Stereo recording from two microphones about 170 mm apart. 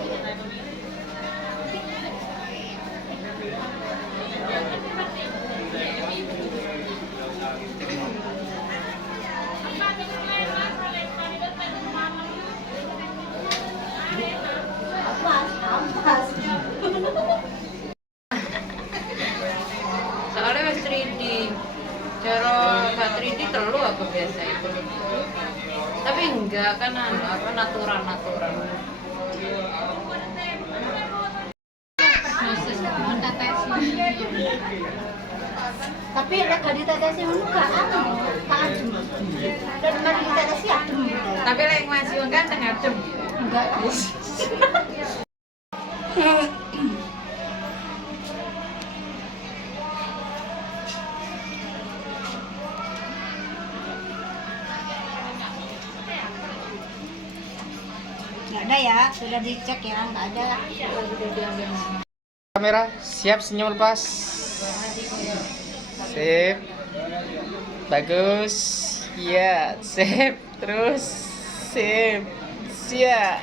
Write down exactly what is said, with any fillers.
Soalnya wes three D, cara nggak three D terlalu aku biasa itu. Tapi enggak kan apa natural natural. Tapi lek gak ditetesi ngono gak anu, gak adem. Dan mari ditetesi adem. Tapi lek masih ganteng adem. Enggak, guys. Nggak ada ya, sudah dicek ya, nggak ada. Kamera siap, senyum lepas. Sip, bagus, iya, sip, terus, sip, siap.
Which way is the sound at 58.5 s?
45° right (ahead or behind).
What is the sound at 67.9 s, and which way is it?
Speech, centre (ahead or behind).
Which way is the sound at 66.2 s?
Centre (ahead or behind).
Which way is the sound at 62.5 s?
Centre (ahead or behind).